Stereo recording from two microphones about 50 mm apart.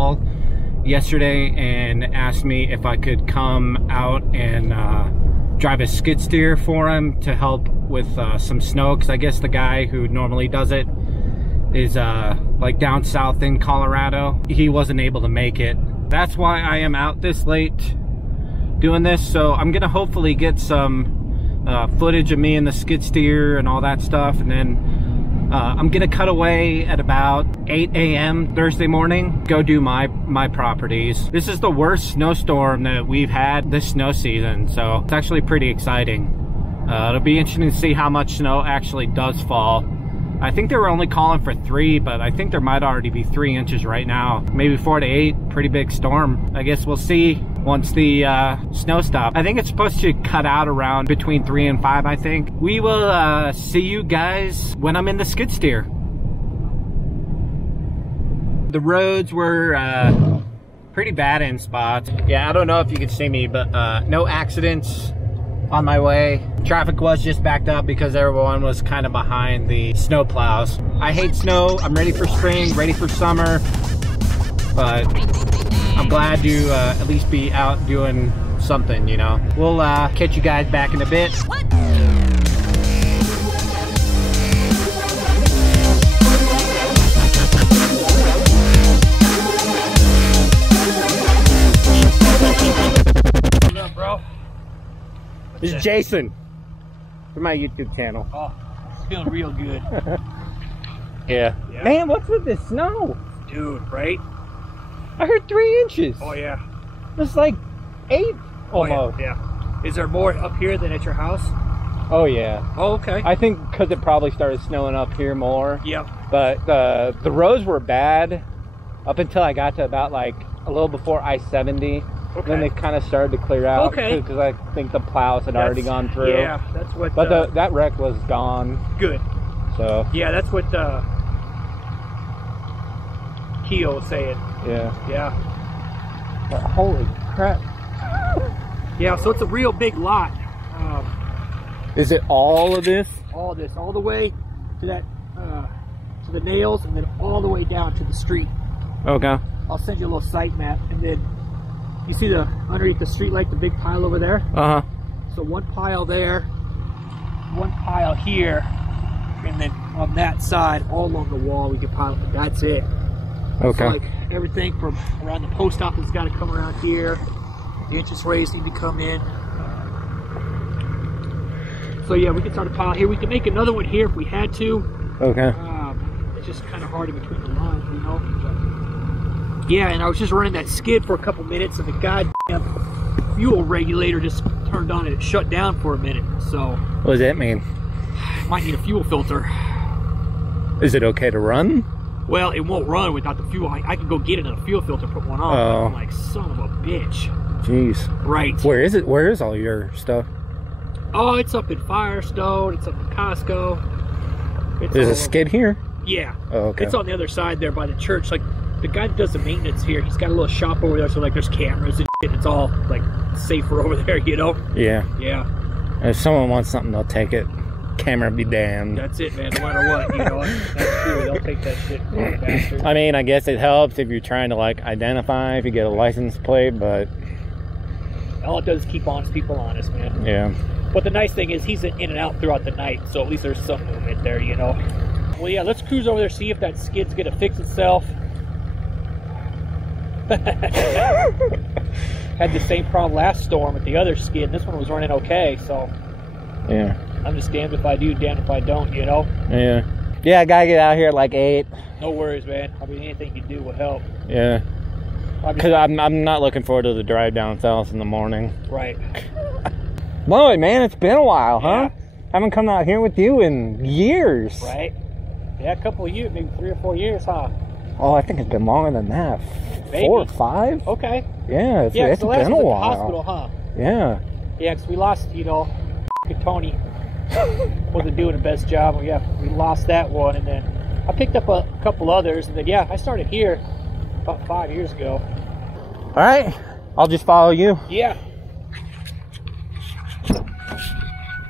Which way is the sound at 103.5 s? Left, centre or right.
Centre.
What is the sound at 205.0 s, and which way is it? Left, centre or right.
Speech, centre.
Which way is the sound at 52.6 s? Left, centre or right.
Right.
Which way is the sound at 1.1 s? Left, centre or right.
Centre.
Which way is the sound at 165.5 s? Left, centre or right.
Left.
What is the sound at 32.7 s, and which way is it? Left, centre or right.
Speech, centre.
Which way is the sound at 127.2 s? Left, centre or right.
Centre.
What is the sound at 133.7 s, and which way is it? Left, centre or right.
Speech, left.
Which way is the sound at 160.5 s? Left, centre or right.
Right.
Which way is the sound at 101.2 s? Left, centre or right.
Centre.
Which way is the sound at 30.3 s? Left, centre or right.
Right.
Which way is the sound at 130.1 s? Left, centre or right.
Left.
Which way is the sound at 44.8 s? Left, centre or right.
Centre.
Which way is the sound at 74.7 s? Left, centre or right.
Centre.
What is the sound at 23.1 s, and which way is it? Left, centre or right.
Speech, right.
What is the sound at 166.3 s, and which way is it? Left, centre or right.
Speech, left.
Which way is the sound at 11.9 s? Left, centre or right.
Centre.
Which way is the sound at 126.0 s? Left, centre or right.
Centre.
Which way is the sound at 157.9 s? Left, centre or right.
Centre.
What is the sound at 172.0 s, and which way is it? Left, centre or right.
Speech, centre.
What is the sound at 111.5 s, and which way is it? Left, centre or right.
Vehicle, left.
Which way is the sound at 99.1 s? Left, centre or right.
Right.